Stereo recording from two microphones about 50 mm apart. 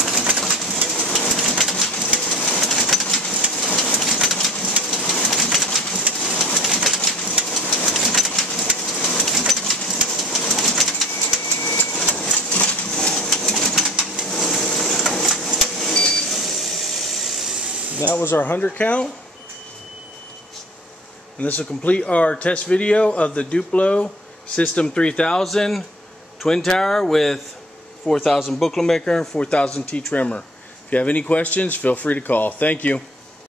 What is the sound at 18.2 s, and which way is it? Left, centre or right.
Speech, left.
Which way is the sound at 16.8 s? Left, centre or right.
Centre.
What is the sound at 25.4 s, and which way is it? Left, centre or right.
Speech, centre.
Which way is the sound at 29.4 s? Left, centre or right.
Left.